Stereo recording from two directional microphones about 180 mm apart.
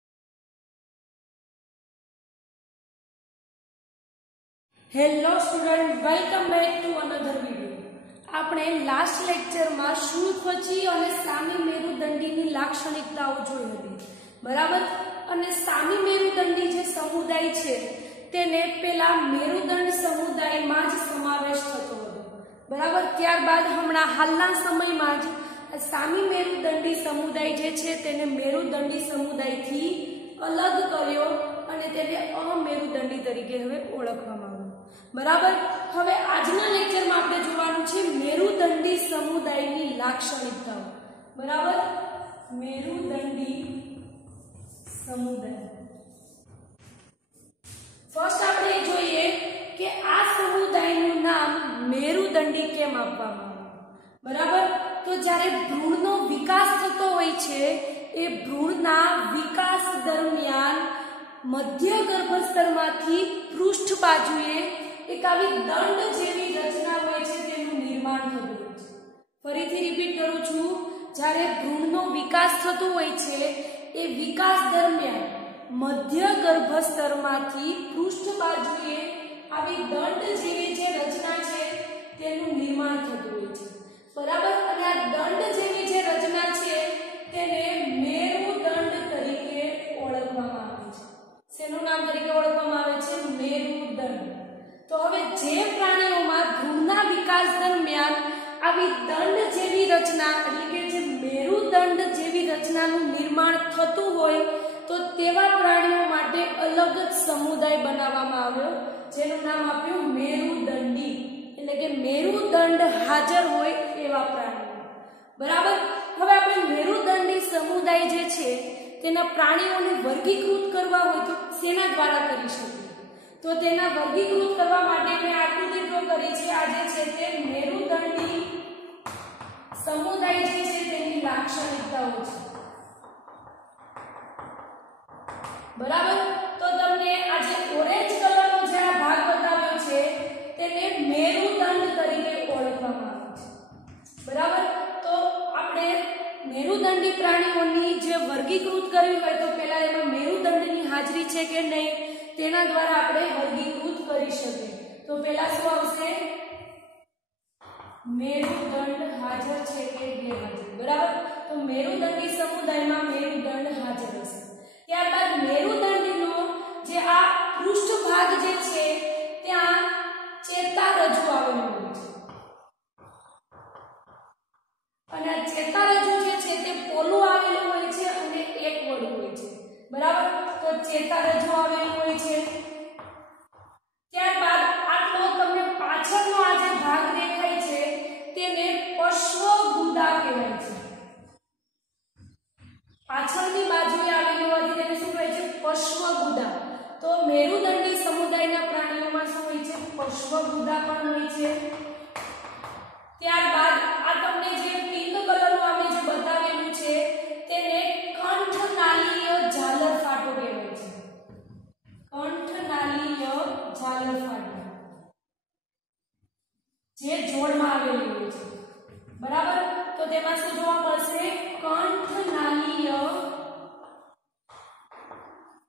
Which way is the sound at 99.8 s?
Centre (ahead or behind).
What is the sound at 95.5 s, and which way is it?
Female singing, 25° left (ahead or behind).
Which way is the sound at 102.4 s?
15° left (ahead or behind).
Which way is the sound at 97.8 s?
Centre (ahead or behind).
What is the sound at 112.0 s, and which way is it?
A woman's voice, 20° left (ahead or behind).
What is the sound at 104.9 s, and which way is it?
A woman's voice, 25° left (ahead or behind).